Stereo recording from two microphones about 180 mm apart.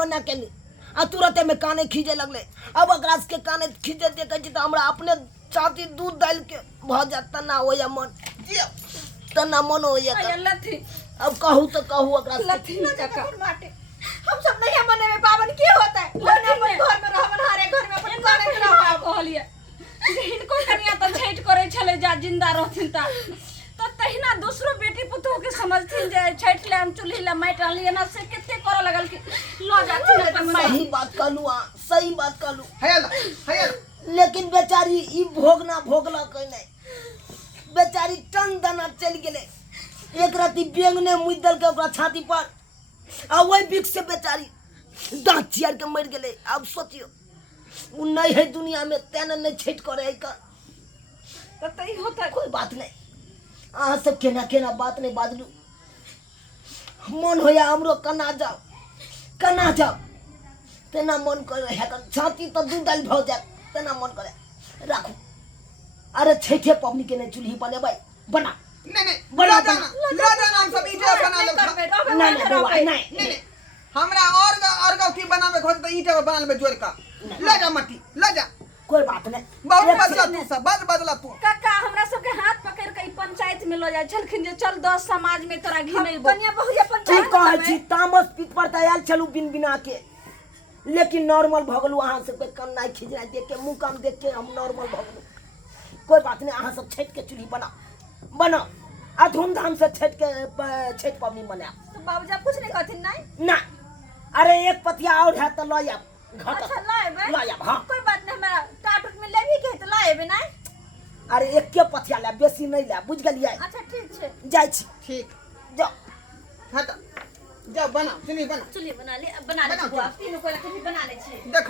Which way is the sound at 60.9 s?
Centre (ahead or behind).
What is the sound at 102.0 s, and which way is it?
A woman's voice, 20° right (ahead or behind).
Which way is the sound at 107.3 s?
10° left (ahead or behind).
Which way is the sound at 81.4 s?
10° right (ahead or behind).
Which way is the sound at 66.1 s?
5° left (ahead or behind).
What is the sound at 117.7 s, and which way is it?
A man's voice, 40° right (ahead or behind).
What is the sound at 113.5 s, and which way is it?
A woman's voice, 15° right (ahead or behind).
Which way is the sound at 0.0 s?
10° right (ahead or behind).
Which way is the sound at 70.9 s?
25° right (ahead or behind).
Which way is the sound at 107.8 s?
15° right (ahead or behind).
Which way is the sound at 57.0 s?
5° left (ahead or behind).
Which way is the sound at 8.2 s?
60° right (ahead or behind).